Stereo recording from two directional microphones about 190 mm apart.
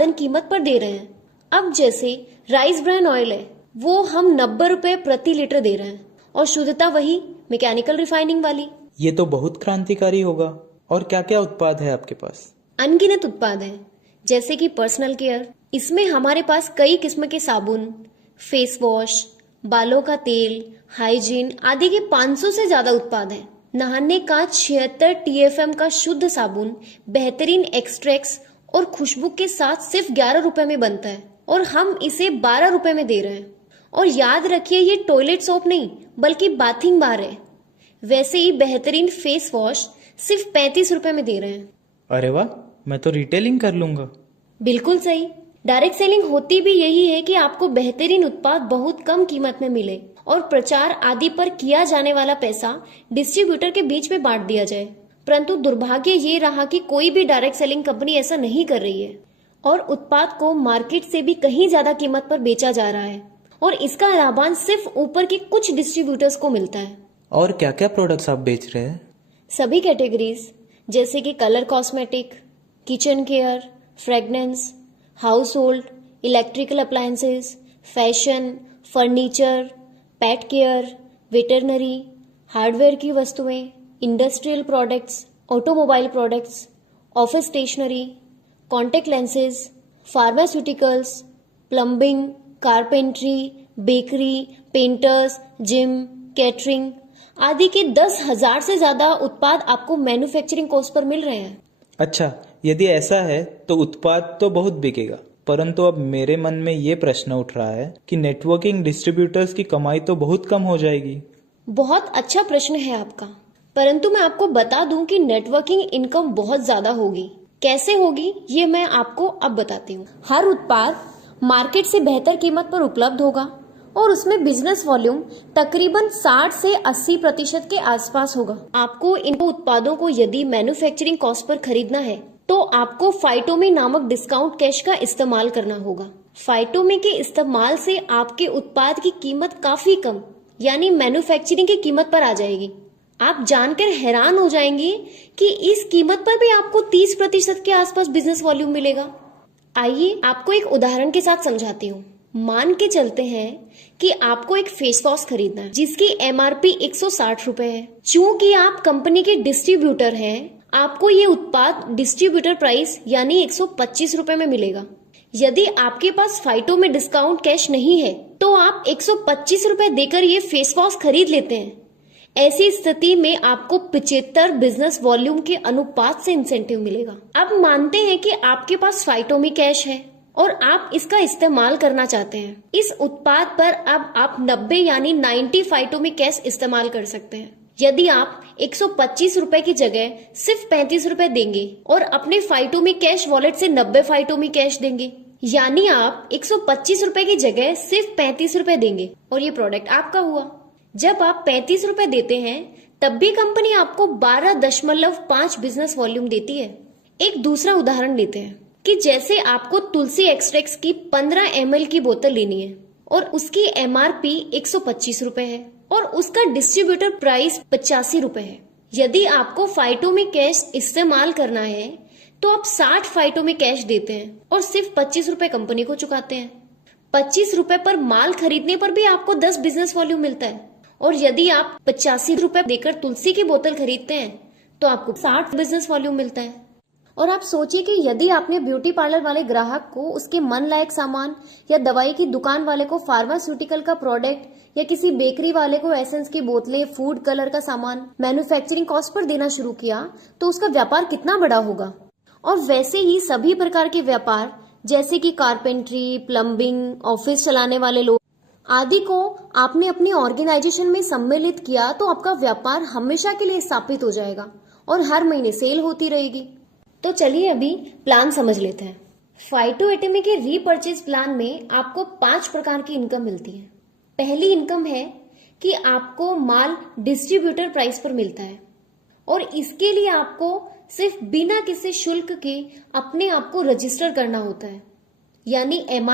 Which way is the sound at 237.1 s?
25° right (ahead or behind).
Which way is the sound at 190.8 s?
45° right (ahead or behind).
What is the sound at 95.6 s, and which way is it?
Speech, 35° right (ahead or behind).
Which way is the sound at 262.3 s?
20° right (ahead or behind).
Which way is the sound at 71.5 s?
30° right (ahead or behind).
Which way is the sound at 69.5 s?
35° right (ahead or behind).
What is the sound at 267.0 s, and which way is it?
A woman's voice, 40° right (ahead or behind).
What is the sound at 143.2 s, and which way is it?
A woman's voice, 40° right (ahead or behind).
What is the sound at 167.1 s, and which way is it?
A woman's voice, 40° right (ahead or behind).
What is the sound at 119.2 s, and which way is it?
A woman's voice, 35° right (ahead or behind).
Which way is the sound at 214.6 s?
40° right (ahead or behind).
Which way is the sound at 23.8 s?
40° right (ahead or behind).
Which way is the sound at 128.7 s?
40° right (ahead or behind).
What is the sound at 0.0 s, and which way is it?
A woman's voice, 35° right (ahead or behind).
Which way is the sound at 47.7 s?
40° right (ahead or behind).